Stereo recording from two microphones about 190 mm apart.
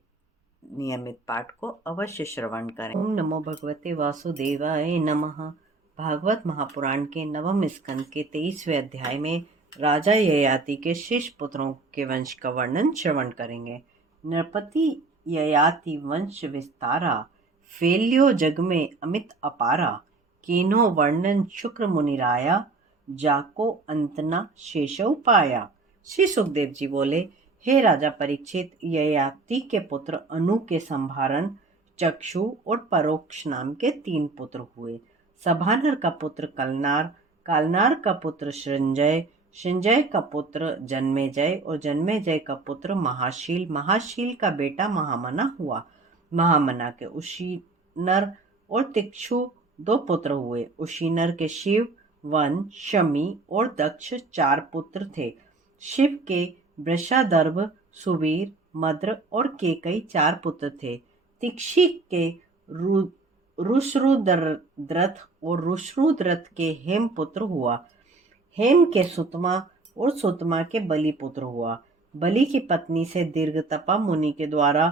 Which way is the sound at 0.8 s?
15° left (ahead or behind).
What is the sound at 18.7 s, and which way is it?
Speech, 40° right (ahead or behind).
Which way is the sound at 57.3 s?
40° right (ahead or behind).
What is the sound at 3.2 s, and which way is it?
Speech, 40° right (ahead or behind).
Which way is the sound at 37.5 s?
40° right (ahead or behind).